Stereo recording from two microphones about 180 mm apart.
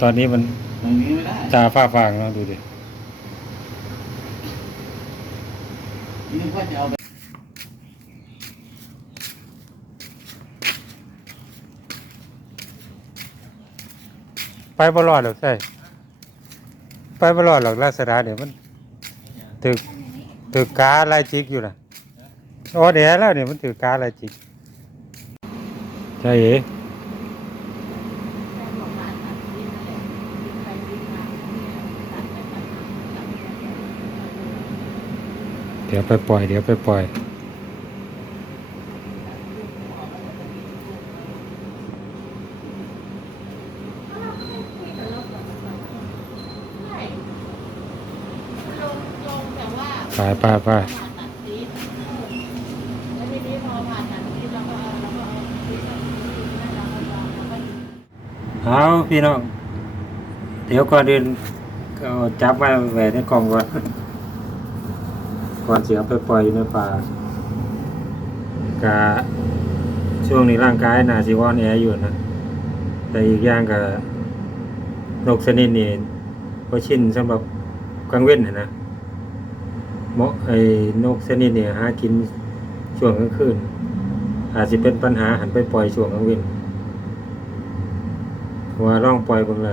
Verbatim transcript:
ตอนนี้มันตรงนี้ไม่ได้ตาฝ้าฟางนะดูดินี่ว่าจะเอาไปไปบอลลอดหรอกใช่ไปบอลลอดหรอกลักษณะเดี๋ยวมันถือถือกาลายจิกอยู่นะโอ้เดี๋ยวแล้วเนี่ยมันถือกาลายจิกใช่เหรอเดี๋ยวไปปล่อยเดี๋ยวไปปล่อยไปไปไปเอาพี่น้องเดี๋ยวก่อนอื่นก็จับมาแหวนในกล่องก่อนก่อนเสียไปปล่อยในป่ากะช่วงนี้ร่างกายน่าสิวอนแออยู่นะแต่อีกอย่างก็นกชนิดนี้พอชินสำหรับกลางเว้นนะเหมาะไอ้นกชนิดนี้หากินช่วงกลางคืนอาจจะเป็นปัญหาหันไปปล่อยช่วงกลางเว้นว่าร่องปล่อยบางเลย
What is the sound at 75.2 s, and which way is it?
Speech, 10° left (ahead or behind).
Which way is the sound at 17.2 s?
20° left (ahead or behind).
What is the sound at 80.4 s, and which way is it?
Speech, 15° left (ahead or behind).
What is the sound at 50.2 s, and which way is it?
Speech, 5° left (ahead or behind).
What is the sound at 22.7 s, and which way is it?
Speech, 15° left (ahead or behind).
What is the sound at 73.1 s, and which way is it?
Speech, 5° left (ahead or behind).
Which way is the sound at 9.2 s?
65° right (ahead or behind).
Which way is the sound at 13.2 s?
55° right (ahead or behind).